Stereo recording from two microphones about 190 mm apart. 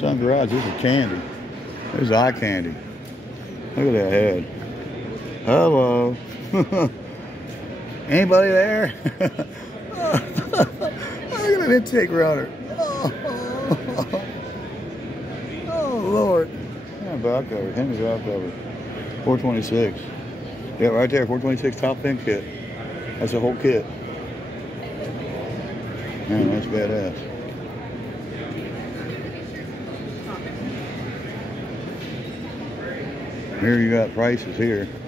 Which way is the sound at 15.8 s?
20° left (ahead or behind).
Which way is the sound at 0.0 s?
40° left (ahead or behind).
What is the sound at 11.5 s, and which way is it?
Music, 20° left (ahead or behind).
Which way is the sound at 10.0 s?
10° left (ahead or behind).